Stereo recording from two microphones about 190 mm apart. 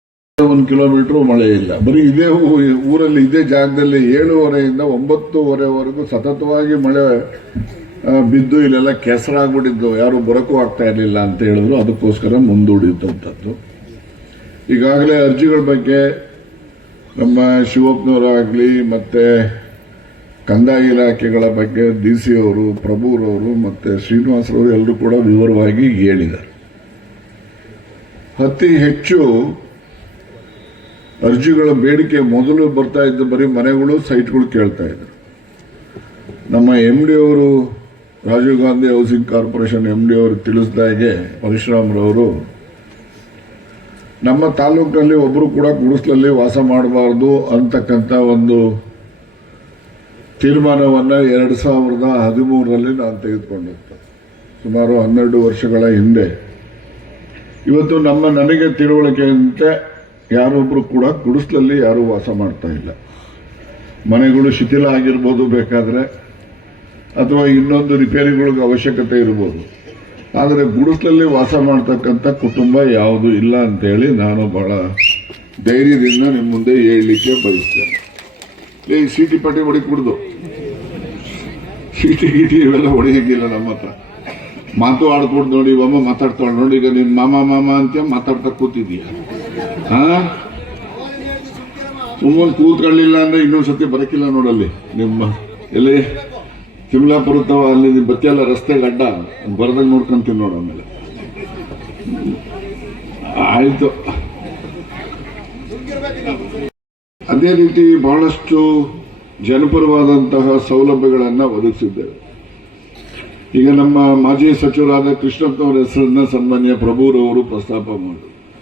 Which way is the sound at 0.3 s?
55° right (ahead or behind).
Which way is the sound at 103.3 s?
45° right (ahead or behind).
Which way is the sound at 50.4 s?
60° right (ahead or behind).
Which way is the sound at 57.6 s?
50° right (ahead or behind).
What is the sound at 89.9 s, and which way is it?
A man's voice, 50° right (ahead or behind).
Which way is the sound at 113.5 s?
45° right (ahead or behind).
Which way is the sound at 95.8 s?
45° right (ahead or behind).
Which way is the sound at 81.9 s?
55° right (ahead or behind).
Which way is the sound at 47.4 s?
55° right (ahead or behind).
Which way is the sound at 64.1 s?
50° right (ahead or behind).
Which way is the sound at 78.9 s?
55° right (ahead or behind).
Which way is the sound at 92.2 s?
60° right (ahead or behind).